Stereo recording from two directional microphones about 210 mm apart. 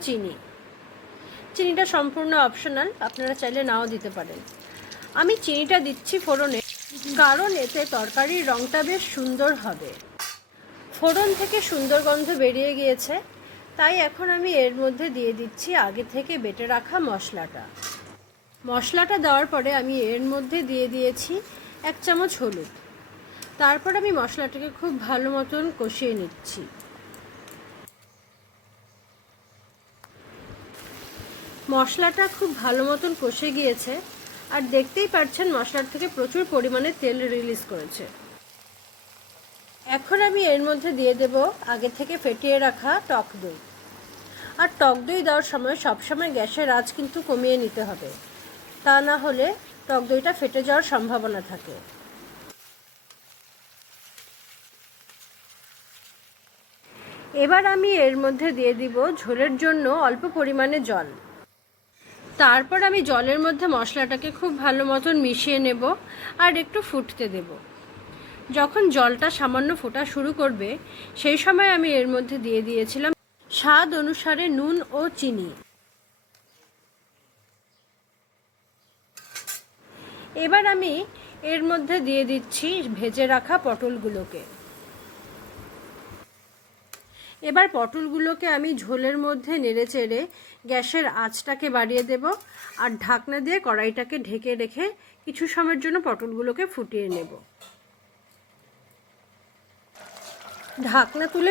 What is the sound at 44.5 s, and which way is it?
A woman's voice, 15° left (ahead or behind).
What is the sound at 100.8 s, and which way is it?
Speech, 15° left (ahead or behind).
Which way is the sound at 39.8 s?
15° left (ahead or behind).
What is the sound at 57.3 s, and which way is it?
A woman's voice, 10° left (ahead or behind).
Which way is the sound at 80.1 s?
10° left (ahead or behind).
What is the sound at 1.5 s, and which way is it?
A woman's voice, 10° left (ahead or behind).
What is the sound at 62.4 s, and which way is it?
A woman's voice, 10° left (ahead or behind).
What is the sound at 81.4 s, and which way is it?
Speech, 10° left (ahead or behind).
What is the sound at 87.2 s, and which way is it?
Speech, 15° left (ahead or behind).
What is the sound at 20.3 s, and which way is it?
A woman's voice, 15° left (ahead or behind).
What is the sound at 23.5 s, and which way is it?
A woman's voice, 20° left (ahead or behind).